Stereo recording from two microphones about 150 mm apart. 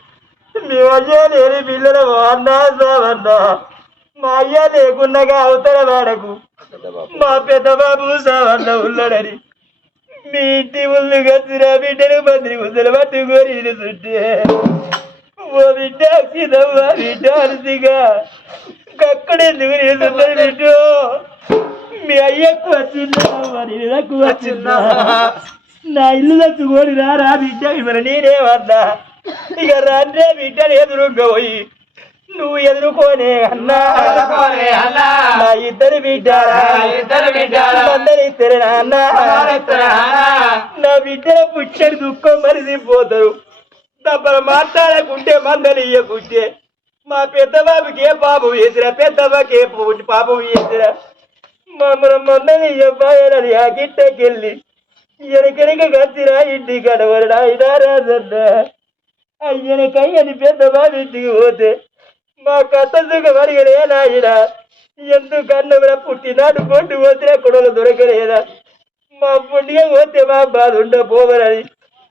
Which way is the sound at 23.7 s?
10° right (ahead or behind).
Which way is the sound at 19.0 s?
15° right (ahead or behind).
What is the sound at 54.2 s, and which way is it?
A man's voice, 15° right (ahead or behind).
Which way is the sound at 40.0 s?
Centre (ahead or behind).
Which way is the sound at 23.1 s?
5° right (ahead or behind).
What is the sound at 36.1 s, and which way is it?
A man's voice, 15° right (ahead or behind).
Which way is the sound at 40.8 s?
10° right (ahead or behind).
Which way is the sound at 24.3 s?
5° right (ahead or behind).